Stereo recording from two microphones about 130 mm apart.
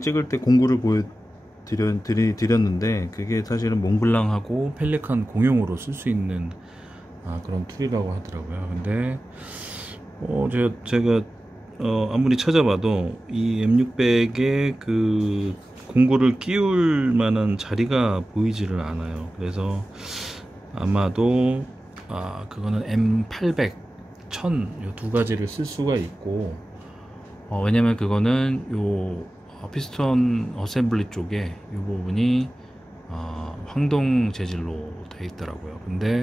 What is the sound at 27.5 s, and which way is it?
Speech, 5° left (ahead or behind).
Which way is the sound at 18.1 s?
5° right (ahead or behind).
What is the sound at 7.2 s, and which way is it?
Speech, 25° right (ahead or behind).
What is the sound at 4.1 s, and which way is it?
Speech, 5° left (ahead or behind).